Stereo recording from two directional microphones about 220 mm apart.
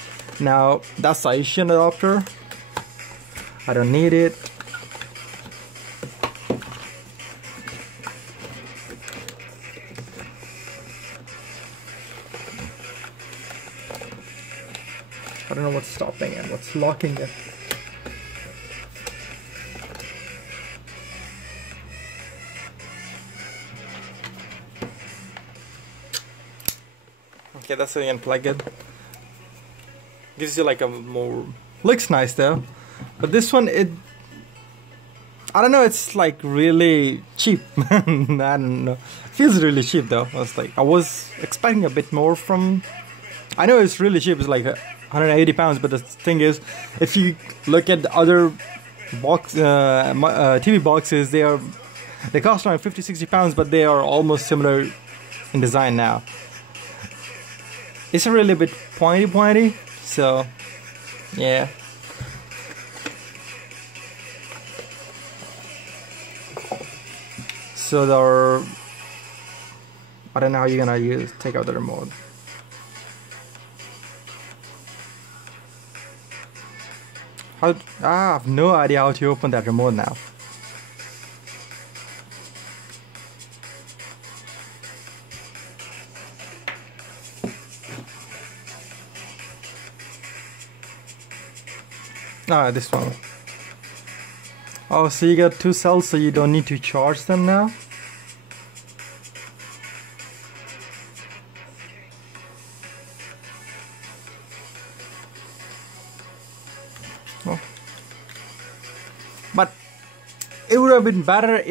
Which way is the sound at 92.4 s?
40° right (ahead or behind).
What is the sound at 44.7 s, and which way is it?
Speech, 30° right (ahead or behind).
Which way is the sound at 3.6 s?
40° right (ahead or behind).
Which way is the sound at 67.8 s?
25° right (ahead or behind).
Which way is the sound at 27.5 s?
35° right (ahead or behind).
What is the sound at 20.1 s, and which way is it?
Music, 40° right (ahead or behind).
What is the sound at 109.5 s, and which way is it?
Music, 40° right (ahead or behind).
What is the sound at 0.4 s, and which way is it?
Speech, 45° right (ahead or behind).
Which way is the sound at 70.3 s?
40° right (ahead or behind).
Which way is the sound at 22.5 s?
40° right (ahead or behind).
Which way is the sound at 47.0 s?
15° right (ahead or behind).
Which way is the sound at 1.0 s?
30° right (ahead or behind).